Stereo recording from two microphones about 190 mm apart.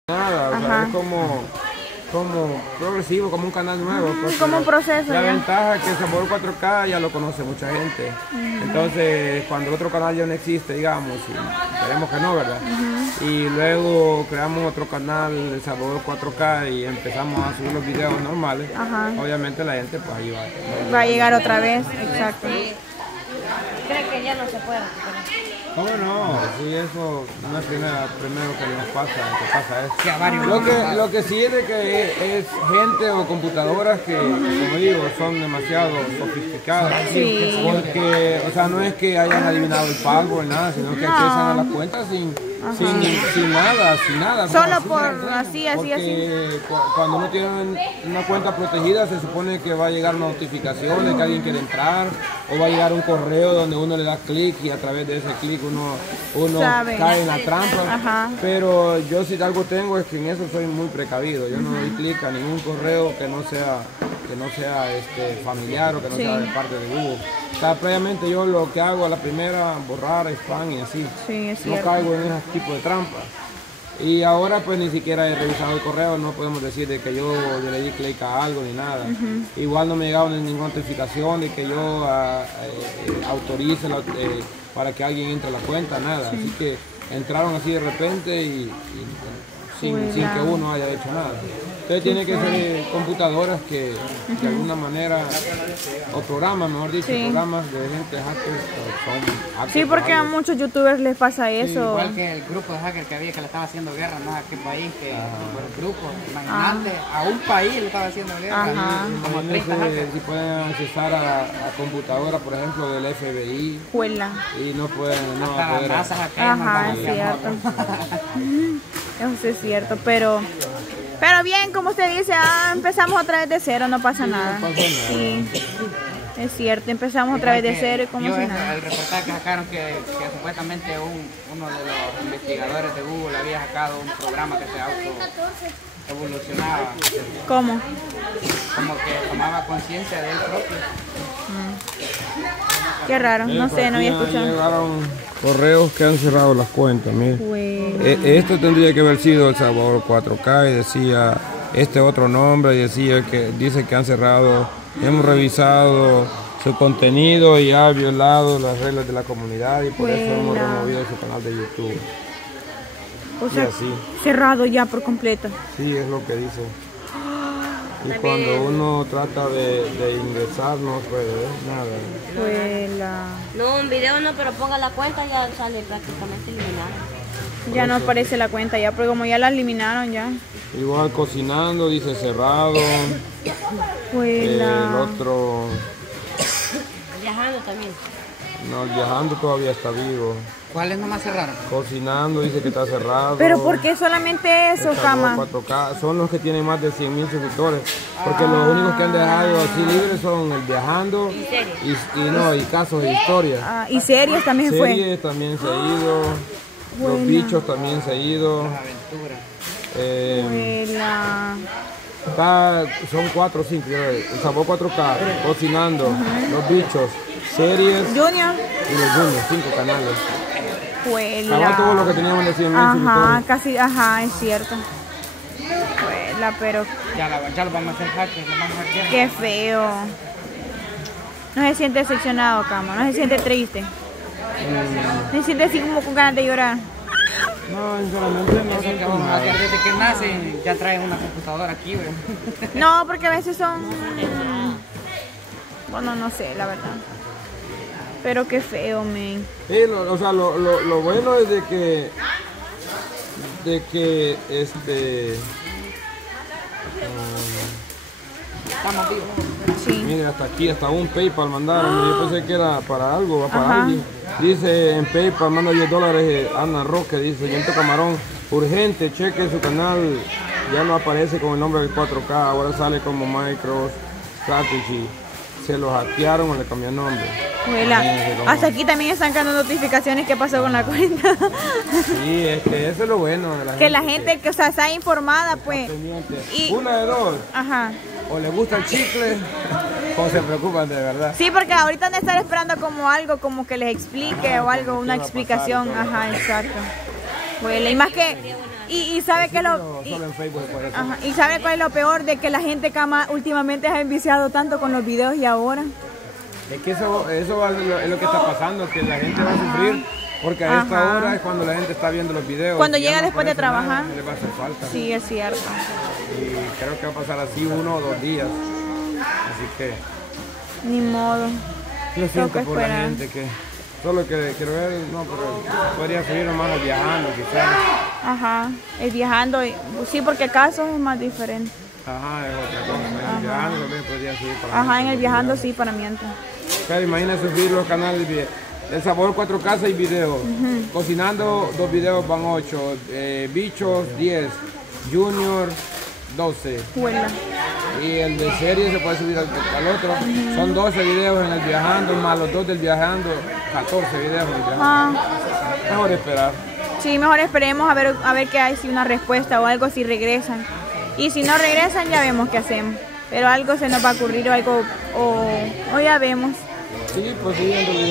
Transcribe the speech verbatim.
Nada, o sea, es como, como progresivo, como un canal nuevo. Pues, como un proceso. La ya. ventaja es que el sabor cuatro K ya lo conoce mucha gente. Uh-huh. Entonces, cuando el otro canal ya no existe, digamos, y esperemos que no, ¿verdad? Uh-huh. Y luego creamos otro canal, el sabor cuatro K, y empezamos a subir los videos normales. Uh-huh. Obviamente la gente pues ahí va. Va, va a llegar otra vez, exacto. Sí. ¿Cree que ya no se puede recuperar? ¿Cómo no? Sí, eso no es primero, primero que nos pasa, que pasa es que a varios lo que lo que sí es de que es, es gente o computadoras que, como digo, son demasiado sofisticadas. Sí. Porque, o sea, no es que hayan adivinado el password, nada, sino que no. empiezan a las cuentas sin, sin, sin nada, sin nada. Solo así, por así, así, porque así. Cuando uno tiene una cuenta protegida, se supone que va a llegar notificación de que alguien quiere entrar, o va a llegar un correo donde uno le da clic y a través de ese clic uno, uno cae en la trampa. Ajá. Pero yo si algo tengo es que en eso soy muy precavido. Yo uh-huh. no doy clic a ningún correo que no sea, que no sea este, familiar o que no sí. sea de parte de Google. O sea, previamente yo lo que hago a la primera, borrar spam y así. Sí, es no caigo en ese tipo de trampas. Y ahora pues ni siquiera he revisado el correo, no podemos decir de que yo, yo le di clic a algo ni nada. Uh-huh. Igual no me llegaba ninguna notificación de que yo uh, eh, autorice la, eh, para que alguien entre a la cuenta, nada. Sí. Así que entraron así de repente y, y sin, sin que uno haya hecho nada. Entonces tiene que ser computadoras que uh-huh. de alguna manera, o programas, mejor dicho, sí. programas de gente hackers son hackers. Sí, porque a muchos youtubers les pasa eso. Sí, igual que el grupo de hackers que había que le estaba haciendo guerra, no a qué país, que uh-huh. por el grupo, imagínate, ah. a un país le estaba haciendo guerra. Uh-huh. Como treinta hackers. Si pueden accesar a, a computadoras, por ejemplo, del F B I. Juela. Y no pueden, no va a poder. Ajá, es cierto. Eso es cierto, pero... Pero bien, como usted dice, ah, empezamos otra vez de cero, no pasa sí, nada. No pasa nada. Sí, es cierto, empezamos otra vez de cero y como si nada. El reportaje que sacaron que, que supuestamente un, uno de los investigadores de Google había sacado un programa que se auto evolucionaba. ¿Cómo? Como que tomaba conciencia de él propio. Mm. Qué raro, no sé, no había escuchado. Llegaron correos que han cerrado las cuentas, mire. Eh, esto tendría que haber sido El Salvador cuatro K y decía este otro nombre y decía que dice que han cerrado, hemos revisado su contenido y ha violado las reglas de la comunidad y por Buena. eso hemos removido su canal de YouTube. O sea, así. cerrado ya por completo. Sí, es lo que dice. Y cuando uno trata de, de ingresar no puede ver nada. Buena. No, un video no, pero ponga la cuenta ya sale prácticamente eliminada. Ya no aparece la cuenta ya, porque como ya la eliminaron ya. Igual cocinando, dice cerrado. Buena. El otro... Viajando también. No, el viajando todavía está vivo. ¿Cuáles nomás cerraron? Cocinando, dice que está cerrado. ¿Pero por qué solamente eso, Cama? cuatro K. Son los que tienen más de cien mil suscriptores. Porque ah. los únicos que han dejado así libres son el Viajando y, y, no, y Casos de Historia. Ah, ¿y Series también se fue? Series también se ha ido. Buena. Los Bichos también se ha ido. Las Aventuras. Eh, Buena. Está, son cuatro o cinco. El Sabor cuatro K, Cocinando, uh-huh. Los Bichos, Series Junior y los Junior, cinco canales. Juela. Ahora todo lo que teníamos de cien mil suscriptores. Ajá, casi, ajá, es cierto. Juela, pero... Ya, la, ya lo vamos a hacer hackers, lo vamos a hackear. Qué feo. No se siente decepcionado, Cama, no se siente triste. Mm. Se siente así como con ganas de llorar. No, sinceramente no. Eso que vamos a hacer desde que nace, ya trae una computadora aquí, güey. No, porque a veces son... Bueno, no sé, la verdad. Pero qué feo, men. Sí, lo, o sea, lo, lo, lo bueno es de que... De que, este... Um, Estamos vivos. Sí. Miren, hasta aquí, hasta un PayPal mandaron. Yo pensé que era para algo, para Ajá. alguien. Dice en PayPal, manda diez dólares Ana Roque, dice, Yento Camarón, urgente, cheque su canal, ya no aparece con el nombre del cuatro K, ahora sale como MicroStrategy. Se lo hackearon o le cambió el nombre. Hasta aquí también están dando notificaciones qué pasó con la cuenta. Sí, es que eso es lo bueno de la que gente. La gente que, o sea, está informada, pues. Y, una de dos. Ajá. O le gusta el chicle o se preocupan de verdad. Sí, porque ahorita han de estar esperando como algo, como que les explique Ajá, o algo, una explicación. Ajá, exacto. Huele. Y más que... Y, y sabe que lo y, ajá, y sabe cuál es lo peor de que la gente Cama últimamente se ha enviciado tanto con los videos y ahora es que eso, eso es lo que está pasando, que la gente va a sufrir porque a esta ajá. hora es cuando la gente está viendo los videos cuando llega después de trabajar nada, le va a hacer falta. Sí, es cierto, y creo que va a pasar así uno o dos días, así que ni modo, lo siento por esperar. La gente que solo que quiero ver, no, pero podría seguir nomás el Viajando quizás. Ajá, el Viajando, sí, porque Casos es más diferente. Ajá, es otra cosa, en el Viajando también podría seguir para Ajá, en el Viajando sí, para mientras. Pero imagina subir los canales de El Sabor cuatro K y videos, uh-huh. Cocinando dos videos van ocho, eh, Bichos diez, Junior doce. Buena. Y el de serie se puede subir al, al otro. Uh-huh. Son doce videos en el Viajando, más los dos del Viajando, catorce videos en el Viajando. Ah. Mejor esperar. Sí, mejor esperemos a ver, a ver qué hay, si una respuesta o algo, si regresan. Y si no regresan, ya vemos qué hacemos. Pero algo se nos va a ocurrir o algo, o, o ya vemos. Sí, pues sí, en realidad.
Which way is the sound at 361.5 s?
5° left (ahead or behind).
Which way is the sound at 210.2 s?
20° left (ahead or behind).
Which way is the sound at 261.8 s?
5° left (ahead or behind).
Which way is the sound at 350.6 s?
15° left (ahead or behind).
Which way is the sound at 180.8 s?
20° left (ahead or behind).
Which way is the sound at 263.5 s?
5° left (ahead or behind).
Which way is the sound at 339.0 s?
15° left (ahead or behind).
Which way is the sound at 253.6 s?
25° left (ahead or behind).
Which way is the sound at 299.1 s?
10° left (ahead or behind).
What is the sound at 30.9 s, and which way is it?
Speech, 20° left (ahead or behind).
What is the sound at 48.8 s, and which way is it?
A man's voice, 20° left (ahead or behind).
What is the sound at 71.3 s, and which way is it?
Speech, 10° left (ahead or behind).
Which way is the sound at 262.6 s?
20° left (ahead or behind).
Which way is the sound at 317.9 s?
15° left (ahead or behind).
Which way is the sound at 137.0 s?
Centre (ahead or behind).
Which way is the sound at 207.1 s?
20° left (ahead or behind).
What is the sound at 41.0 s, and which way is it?
Speech, 5° left (ahead or behind).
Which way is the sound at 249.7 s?
20° left (ahead or behind).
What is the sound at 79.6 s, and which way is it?
Speech, 20° left (ahead or behind).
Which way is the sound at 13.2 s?
15° left (ahead or behind).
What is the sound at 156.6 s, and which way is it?
Speech, 45° left (ahead or behind).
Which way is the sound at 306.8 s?
15° left (ahead or behind).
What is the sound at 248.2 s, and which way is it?
Speech, 5° right (ahead or behind).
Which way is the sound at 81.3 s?
20° left (ahead or behind).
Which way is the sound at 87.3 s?
30° left (ahead or behind).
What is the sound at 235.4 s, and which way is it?
A woman's voice, 5° left (ahead or behind).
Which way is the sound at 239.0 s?
25° right (ahead or behind).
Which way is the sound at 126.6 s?
5° left (ahead or behind).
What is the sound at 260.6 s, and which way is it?
Speech, 30° left (ahead or behind).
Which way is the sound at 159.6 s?
15° left (ahead or behind).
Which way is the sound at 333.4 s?
5° left (ahead or behind).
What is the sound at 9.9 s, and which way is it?
Speech, 10° left (ahead or behind).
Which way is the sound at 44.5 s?
5° left (ahead or behind).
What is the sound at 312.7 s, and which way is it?
A woman's voice, 5° right (ahead or behind).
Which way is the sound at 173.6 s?
45° right (ahead or behind).